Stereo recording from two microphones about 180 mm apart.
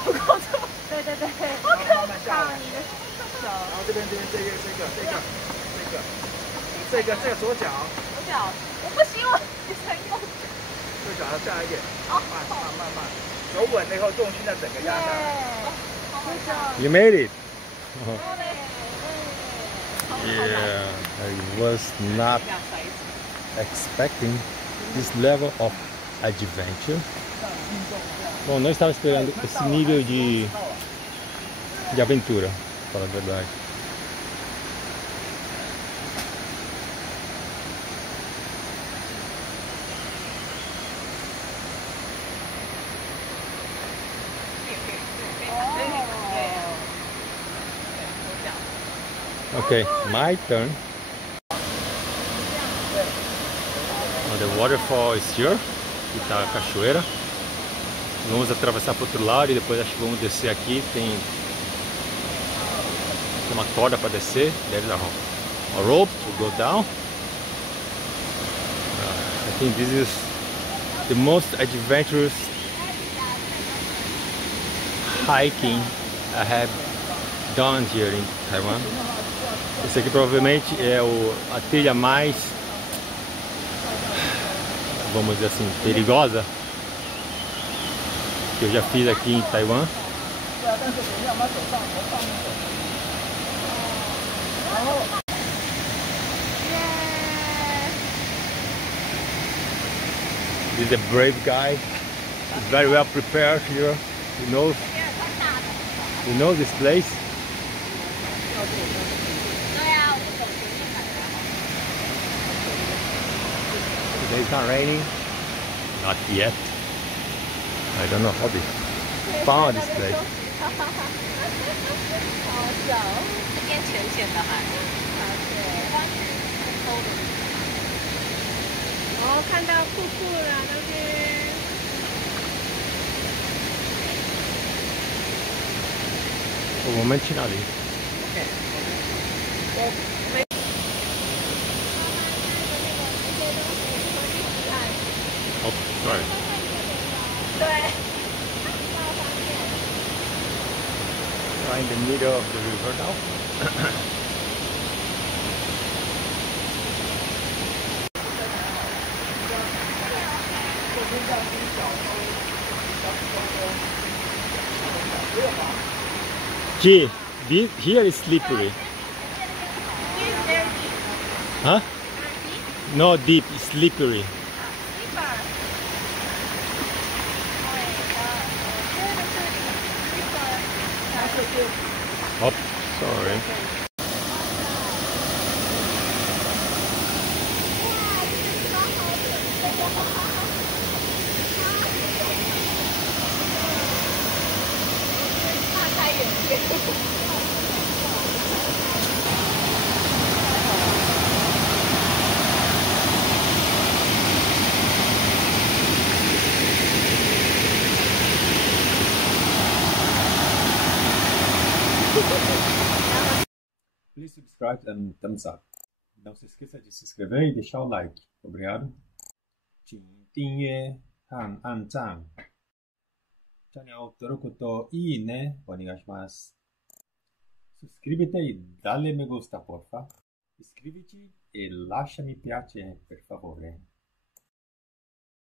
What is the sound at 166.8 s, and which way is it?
Speech, 30° left (ahead or behind).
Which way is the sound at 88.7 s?
5° right (ahead or behind).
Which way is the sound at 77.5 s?
5° right (ahead or behind).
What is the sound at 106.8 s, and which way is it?
Speech, 10° left (ahead or behind).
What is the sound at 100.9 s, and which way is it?
Speech, 15° left (ahead or behind).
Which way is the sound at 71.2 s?
5° right (ahead or behind).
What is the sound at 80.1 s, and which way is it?
Speech, 5° right (ahead or behind).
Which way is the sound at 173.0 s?
35° left (ahead or behind).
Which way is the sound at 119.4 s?
20° left (ahead or behind).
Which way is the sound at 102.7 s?
10° left (ahead or behind).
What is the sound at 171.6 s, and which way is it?
Speech, 25° left (ahead or behind).